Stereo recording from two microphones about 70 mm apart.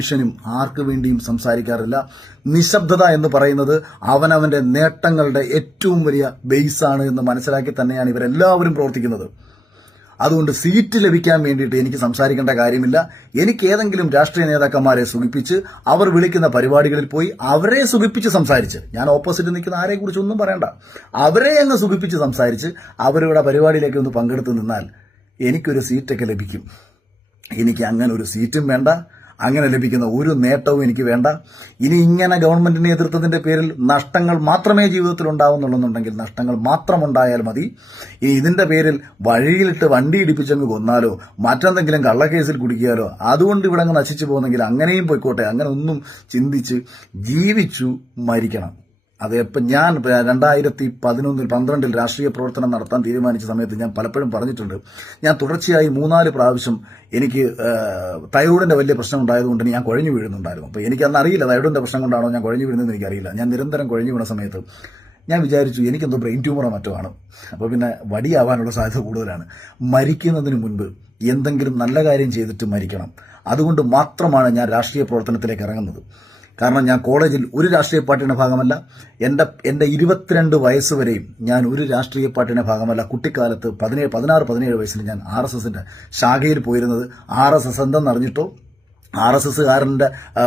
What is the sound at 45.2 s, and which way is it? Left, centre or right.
A man's voice, right.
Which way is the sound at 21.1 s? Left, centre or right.
Right.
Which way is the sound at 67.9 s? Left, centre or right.
Right.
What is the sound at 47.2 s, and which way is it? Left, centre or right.
Speech, right.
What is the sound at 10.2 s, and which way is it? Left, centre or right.
Speech, right.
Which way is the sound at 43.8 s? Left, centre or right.
Right.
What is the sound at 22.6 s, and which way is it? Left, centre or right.
A man's voice, right.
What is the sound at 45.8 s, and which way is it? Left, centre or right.
Speech, right.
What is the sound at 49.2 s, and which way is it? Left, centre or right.
A man's voice, right.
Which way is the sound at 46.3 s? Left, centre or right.
Right.